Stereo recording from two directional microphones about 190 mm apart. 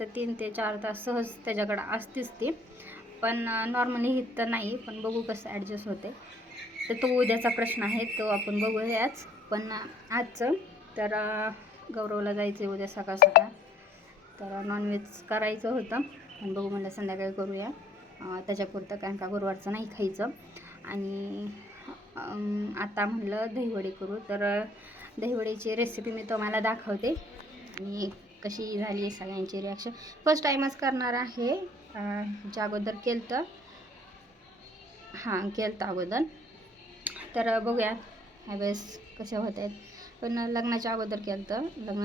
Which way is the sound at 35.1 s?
15° right (ahead or behind).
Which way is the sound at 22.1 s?
15° right (ahead or behind).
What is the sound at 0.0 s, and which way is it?
Speech, 10° right (ahead or behind).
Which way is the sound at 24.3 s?
10° right (ahead or behind).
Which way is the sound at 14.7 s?
10° right (ahead or behind).